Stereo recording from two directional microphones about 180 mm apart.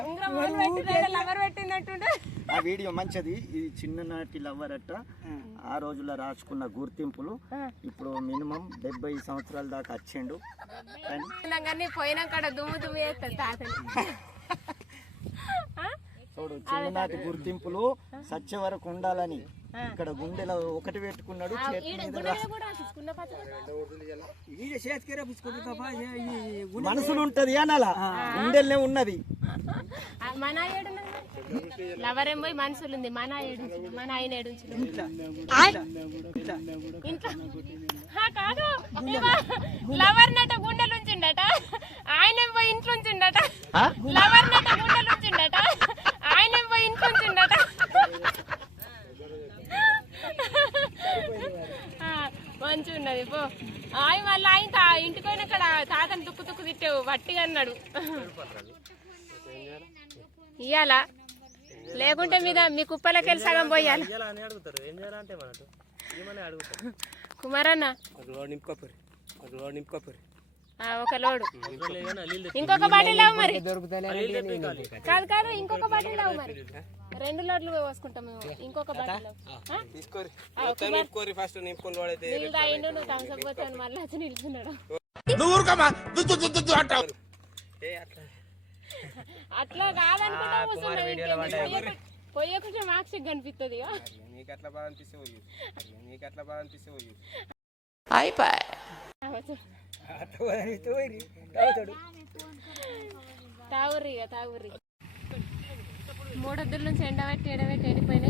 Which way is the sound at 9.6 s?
15° right (ahead or behind).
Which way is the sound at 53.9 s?
10° right (ahead or behind).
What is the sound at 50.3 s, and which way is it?
Vehicle, 5° right (ahead or behind).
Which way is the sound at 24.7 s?
5° left (ahead or behind).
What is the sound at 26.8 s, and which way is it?
A man's voice, 15° right (ahead or behind).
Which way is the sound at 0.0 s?
10° right (ahead or behind).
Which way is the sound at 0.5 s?
10° right (ahead or behind).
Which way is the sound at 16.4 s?
20° right (ahead or behind).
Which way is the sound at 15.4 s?
Centre (ahead or behind).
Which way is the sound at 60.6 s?
15° left (ahead or behind).